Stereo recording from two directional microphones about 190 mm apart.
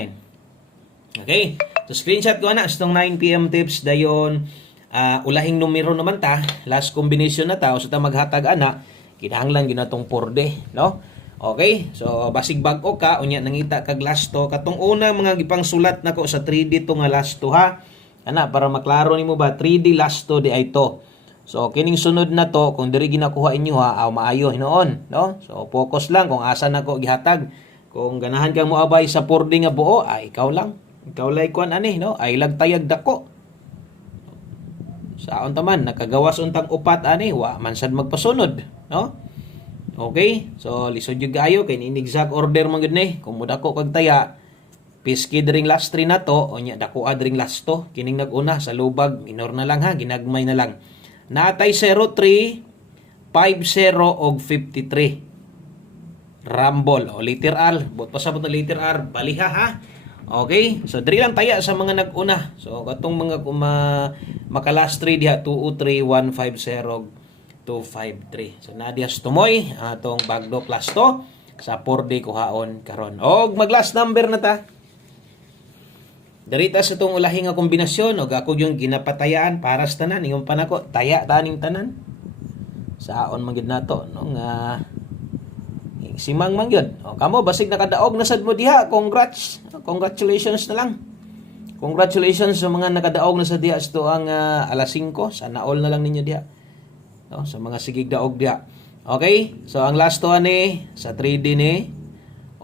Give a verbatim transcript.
Okay? So, screenshot ko na itong nine p m tips dayon. Uh, ulahing numero naman ta. Last combination na ta. O sa ta maghatag ana. Kinahanglan ginatong four D. No? Okay? So, basig bag-o ka. Unya, nangita kag last to. Katong una mga gipang sulat na ko sa three D to nga last to ha. Ana, para maklaro nimo ba, three D last to di ay to. So, kining sunod na to, kung diri ginakuha inyo ha, aw maayo hinoon. No? So, focus lang kung asa na ko gihatag. Kung ganahan kang moabay sa four D nga buo, ay ikaw lang. Ikaw lay kuan ani, no? Ay lagtayag dako. Saon taman nakagawas untang upat ani, wa man sad magpasunod, no? Okay? So lisod jud kayo kay ni exact order man gud ni. Kung modako kag taya, piski dring last three na to, onya dako adring last to. Kining nag-una sa lubag, minor na lang ha, ginagmay na lang. Naatay zero three, five zero og fifty-three. Rumble o literal, bot pa sa bot na literal, baliha ha. Okay? So, diri lang taya sa mga nag-una. So, katong mga kuma, maka-last three diha, two oh three, one five zero, two five three. So, nadias tumoy, atong bagdo class to, sa four D kuhaon karon. O, mag-last number na ta. Diri ta sa itong ulahing nga kombinasyon, o ako yung ginapatayaan, para sa tanan, yung panako, taya taning tanan. Saon magid nato, no, nga, simang man yun. O, kamo, basig nakadaog na sad mo diha. Congrats. Congratulations na lang. Congratulations sa mga nakadaog na sa diha. Ito ang uh, alas singko. Sana all na lang ninyo diha. No? Sa mga sigig daog diha. Okay? So, ang last to ani, sa three D ni,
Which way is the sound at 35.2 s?
30° left (ahead or behind).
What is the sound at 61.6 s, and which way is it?
Speech, 30° left (ahead or behind).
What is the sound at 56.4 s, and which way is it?
Speech, 35° left (ahead or behind).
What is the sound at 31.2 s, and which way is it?
Speech, 40° left (ahead or behind).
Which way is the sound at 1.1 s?
30° left (ahead or behind).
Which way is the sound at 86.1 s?
15° left (ahead or behind).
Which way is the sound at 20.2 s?
25° left (ahead or behind).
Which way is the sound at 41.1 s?
30° left (ahead or behind).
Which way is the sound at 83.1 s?
15° left (ahead or behind).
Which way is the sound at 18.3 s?
20° left (ahead or behind).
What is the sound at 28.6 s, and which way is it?
Speech, 25° left (ahead or behind).